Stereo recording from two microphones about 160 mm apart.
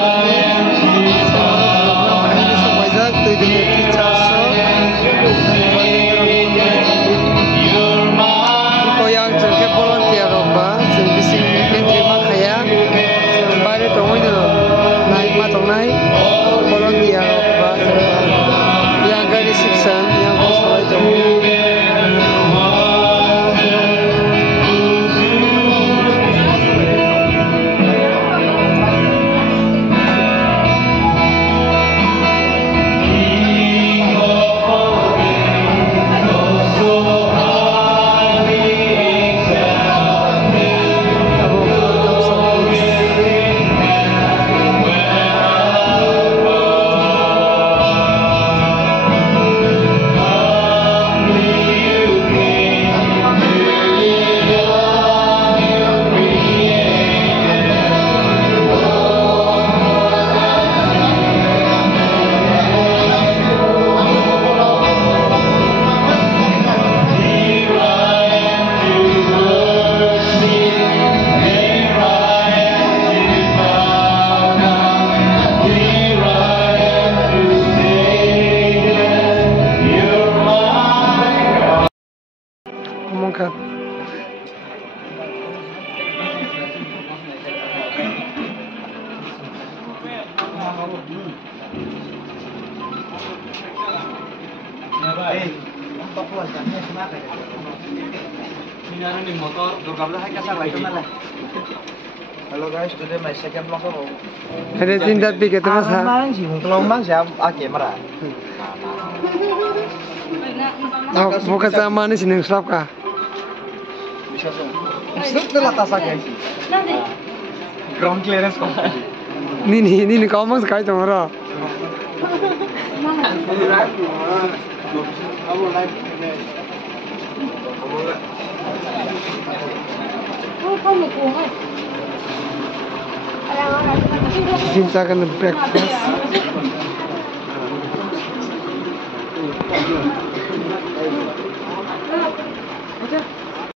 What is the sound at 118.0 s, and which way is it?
Speech, centre (ahead or behind).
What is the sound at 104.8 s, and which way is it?
Speech, 10° left (ahead or behind).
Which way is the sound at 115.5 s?
20° left (ahead or behind).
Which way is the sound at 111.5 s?
Centre (ahead or behind).